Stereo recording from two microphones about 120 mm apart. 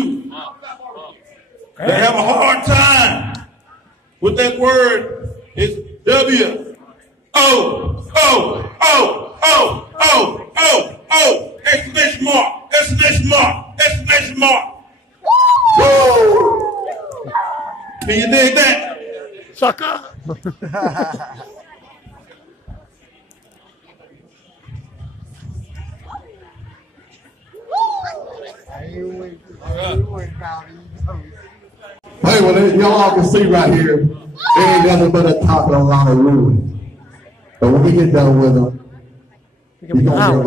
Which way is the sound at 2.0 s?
25° right (ahead or behind).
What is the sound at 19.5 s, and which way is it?
Speech, 20° left (ahead or behind).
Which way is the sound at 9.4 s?
25° right (ahead or behind).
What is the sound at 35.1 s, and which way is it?
A man's voice, 25° right (ahead or behind).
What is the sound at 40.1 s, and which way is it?
A man's voice, 20° left (ahead or behind).